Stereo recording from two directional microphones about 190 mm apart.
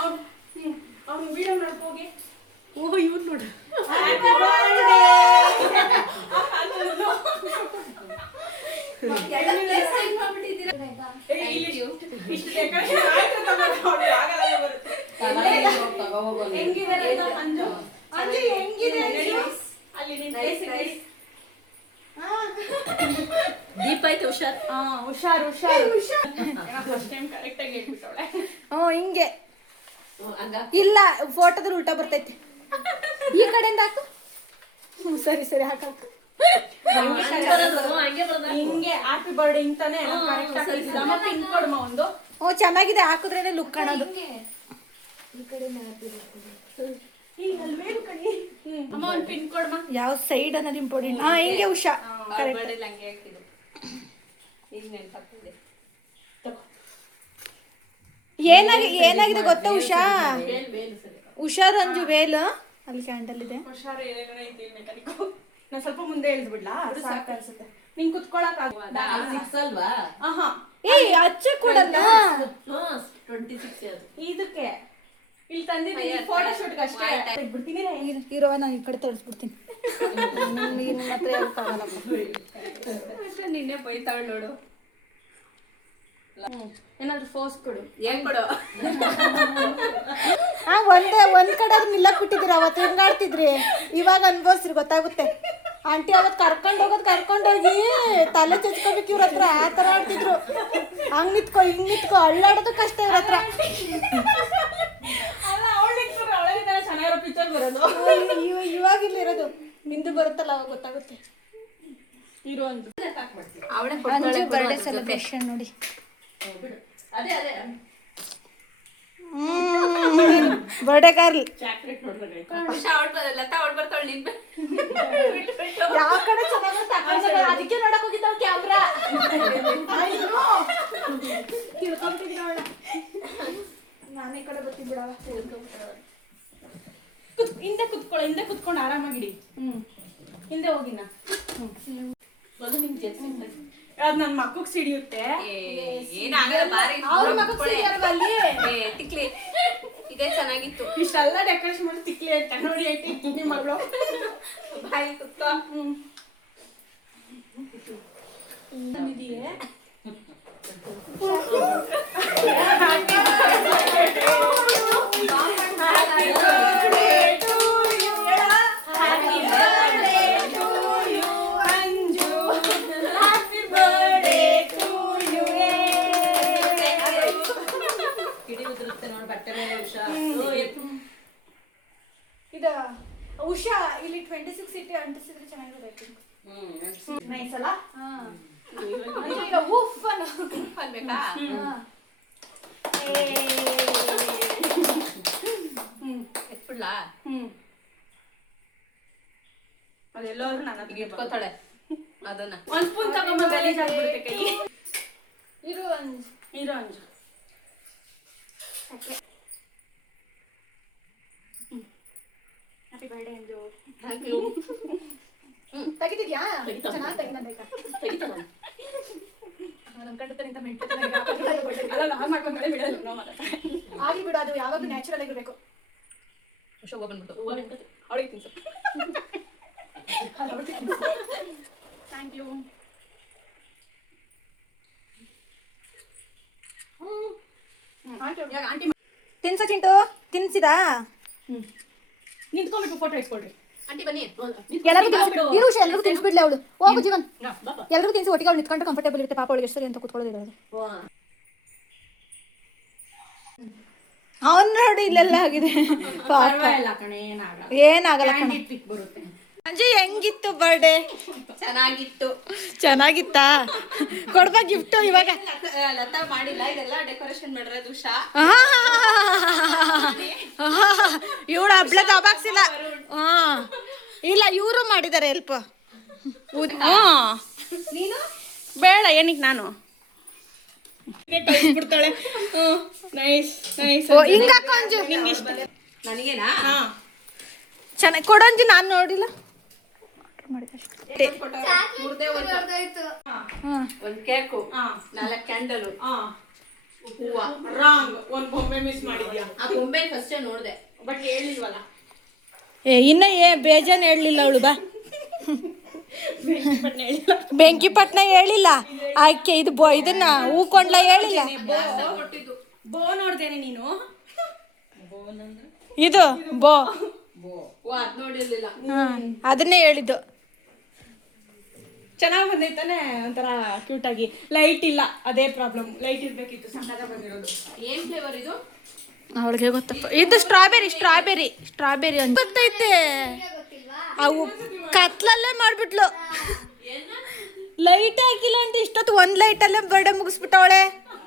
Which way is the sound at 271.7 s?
10° right (ahead or behind).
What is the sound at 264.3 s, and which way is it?
A woman's voice, 20° left (ahead or behind).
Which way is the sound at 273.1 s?
5° left (ahead or behind).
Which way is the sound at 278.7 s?
Centre (ahead or behind).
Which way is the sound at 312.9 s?
55° right (ahead or behind).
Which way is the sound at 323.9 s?
20° left (ahead or behind).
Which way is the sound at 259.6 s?
Centre (ahead or behind).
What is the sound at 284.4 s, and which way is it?
A woman's voice, 20° right (ahead or behind).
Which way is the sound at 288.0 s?
10° right (ahead or behind).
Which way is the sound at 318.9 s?
Centre (ahead or behind).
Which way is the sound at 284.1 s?
5° right (ahead or behind).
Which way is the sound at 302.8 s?
25° right (ahead or behind).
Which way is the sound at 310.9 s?
10° right (ahead or behind).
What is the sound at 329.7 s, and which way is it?
A woman's voice, 5° right (ahead or behind).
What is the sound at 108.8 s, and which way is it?
A woman's voice, 25° left (ahead or behind).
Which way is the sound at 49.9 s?
10° right (ahead or behind).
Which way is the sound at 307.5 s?
Centre (ahead or behind).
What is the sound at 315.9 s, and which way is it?
A woman's voice, centre (ahead or behind).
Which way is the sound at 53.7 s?
5° right (ahead or behind).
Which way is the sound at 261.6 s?
15° right (ahead or behind).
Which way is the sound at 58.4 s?
Centre (ahead or behind).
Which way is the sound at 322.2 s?
40° left (ahead or behind).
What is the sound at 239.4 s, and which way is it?
A woman's voice, 10° left (ahead or behind).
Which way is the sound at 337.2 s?
15° right (ahead or behind).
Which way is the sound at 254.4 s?
Centre (ahead or behind).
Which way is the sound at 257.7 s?
Centre (ahead or behind).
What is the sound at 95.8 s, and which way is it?
A woman's voice, 25° left (ahead or behind).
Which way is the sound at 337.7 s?
30° right (ahead or behind).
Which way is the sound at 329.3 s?
15° right (ahead or behind).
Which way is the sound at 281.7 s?
60° right (ahead or behind).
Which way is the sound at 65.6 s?
10° left (ahead or behind).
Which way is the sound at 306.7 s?
25° right (ahead or behind).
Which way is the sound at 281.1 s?
25° left (ahead or behind).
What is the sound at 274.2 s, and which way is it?
A woman's voice, 10° left (ahead or behind).